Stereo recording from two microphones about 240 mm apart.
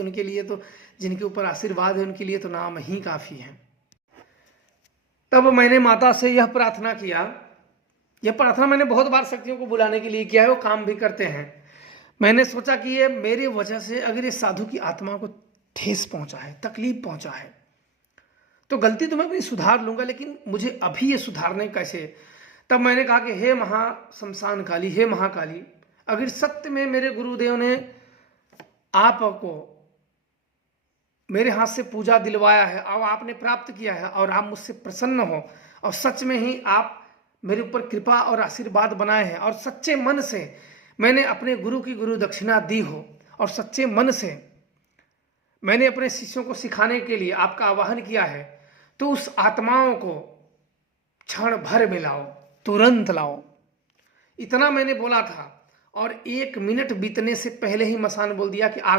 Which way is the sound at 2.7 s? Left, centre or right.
Left.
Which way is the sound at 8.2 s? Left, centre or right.
Left.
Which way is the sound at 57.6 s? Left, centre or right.
Left.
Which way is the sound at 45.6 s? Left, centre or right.
Left.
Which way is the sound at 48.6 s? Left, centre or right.
Left.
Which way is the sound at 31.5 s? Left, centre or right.
Left.